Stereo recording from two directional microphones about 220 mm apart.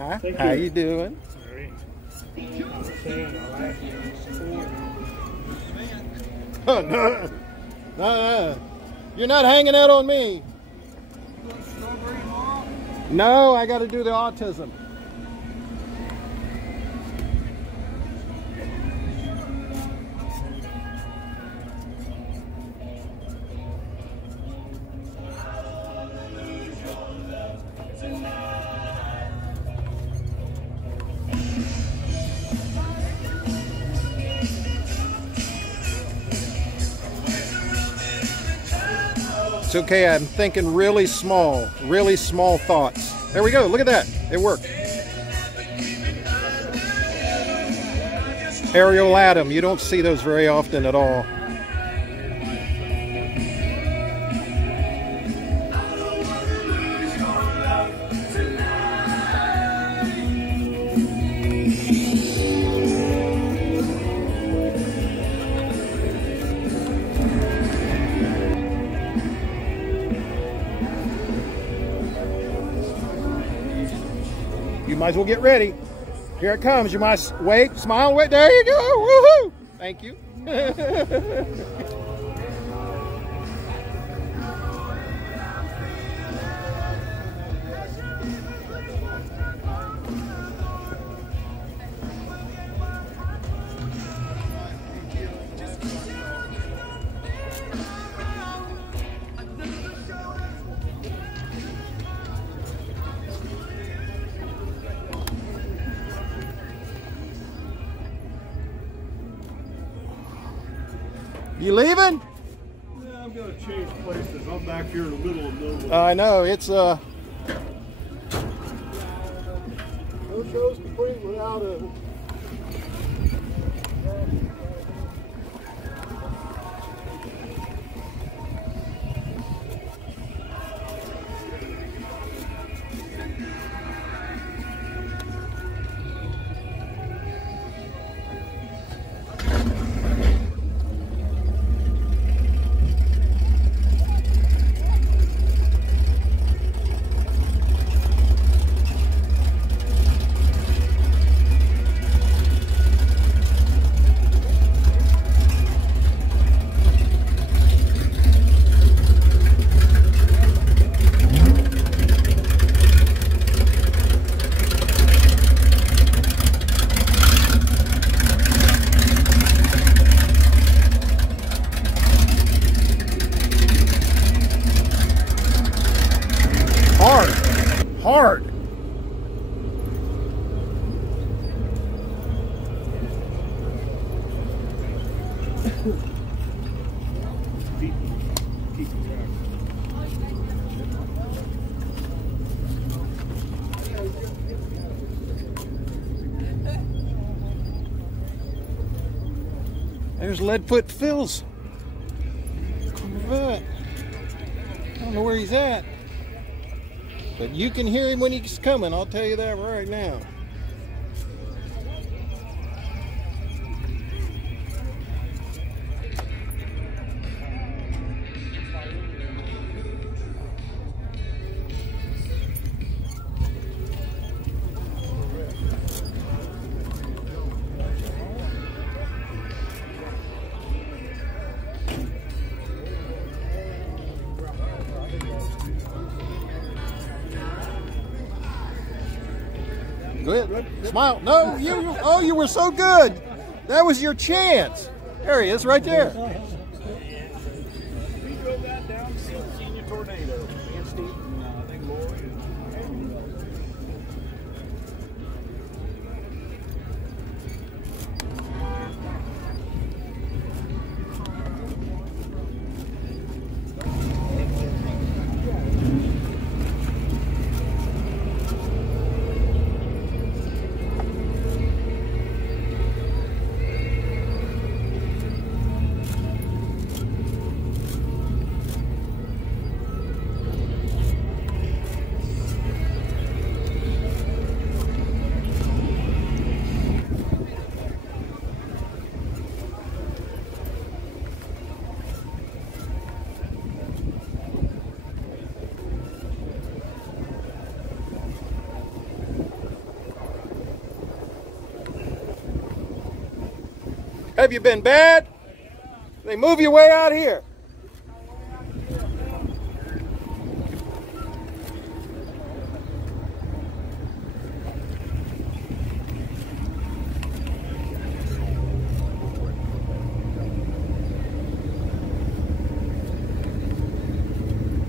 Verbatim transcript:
Hi, Thank how you, you doing? Oh, no. No, no. You're not hanging out on me. No, I got to do the autism. It's okay, I'm thinking really small, really small thoughts. There we go, look at that, it worked. Ariel Atom, you don't see those very often at all. You might as well get ready. Here it comes. You must wait, smile, wait. There you go. Woohoo! Thank you. You leaving? Yeah, I'm gonna change places. I'm back here in the middle of nowhere. I know, it's uh no show's complete without a hard. There's Leadfoot Phil's Corvette. I don't know where he's at, but you can hear him when he's coming, I'll tell you that right now. Go ahead, smile. No, you. Oh, you were so good. That was your chance. There he is, right there. We drove that down to see the senior tornado. And Steve, and, uh, I think Lori. Have you been bad? They move you way out here.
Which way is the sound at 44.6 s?
45° right (ahead or behind).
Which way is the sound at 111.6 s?
20° right (ahead or behind).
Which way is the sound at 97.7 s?
Centre (ahead or behind).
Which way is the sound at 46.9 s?
50° right (ahead or behind).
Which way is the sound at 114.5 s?
5° right (ahead or behind).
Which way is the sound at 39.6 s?
Centre (ahead or behind).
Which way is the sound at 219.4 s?
50° left (ahead or behind).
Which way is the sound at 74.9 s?
15° left (ahead or behind).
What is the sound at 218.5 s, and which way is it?
Music, 50° left (ahead or behind).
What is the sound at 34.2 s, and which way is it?
Music, 40° right (ahead or behind).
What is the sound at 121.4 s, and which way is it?
Speech, 15° right (ahead or behind).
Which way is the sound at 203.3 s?
30° right (ahead or behind).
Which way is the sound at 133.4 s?
50° right (ahead or behind).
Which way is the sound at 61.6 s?
35° right (ahead or behind).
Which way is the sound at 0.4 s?
10° left (ahead or behind).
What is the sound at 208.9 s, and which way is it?
Speech, 35° right (ahead or behind).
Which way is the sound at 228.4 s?
15° left (ahead or behind).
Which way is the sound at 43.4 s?
5° left (ahead or behind).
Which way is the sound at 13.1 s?
15° right (ahead or behind).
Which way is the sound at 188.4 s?
15° left (ahead or behind).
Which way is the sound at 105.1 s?
10° right (ahead or behind).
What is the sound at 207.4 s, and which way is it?
Speech, 30° right (ahead or behind).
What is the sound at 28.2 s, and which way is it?
Train, 35° right (ahead or behind).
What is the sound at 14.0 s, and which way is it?
A man's voice, 5° left (ahead or behind).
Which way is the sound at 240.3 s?
20° right (ahead or behind).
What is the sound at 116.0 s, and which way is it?
Speech, 15° left (ahead or behind).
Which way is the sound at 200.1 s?
5° left (ahead or behind).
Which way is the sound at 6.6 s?
5° right (ahead or behind).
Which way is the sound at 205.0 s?
45° right (ahead or behind).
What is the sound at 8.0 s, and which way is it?
A man's voice, 30° right (ahead or behind).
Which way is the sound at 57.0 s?
50° right (ahead or behind).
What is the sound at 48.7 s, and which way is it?
Speech, 5° left (ahead or behind).